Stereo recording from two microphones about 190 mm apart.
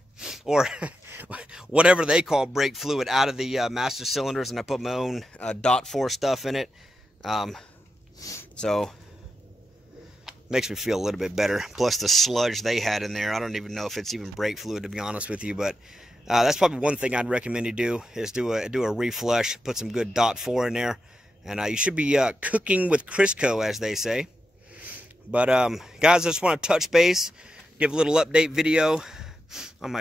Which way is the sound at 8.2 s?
15° left (ahead or behind).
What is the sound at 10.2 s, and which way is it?
Speech, 5° right (ahead or behind).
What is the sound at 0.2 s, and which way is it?
Speech, 5° right (ahead or behind).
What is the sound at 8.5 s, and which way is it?
Speech, centre (ahead or behind).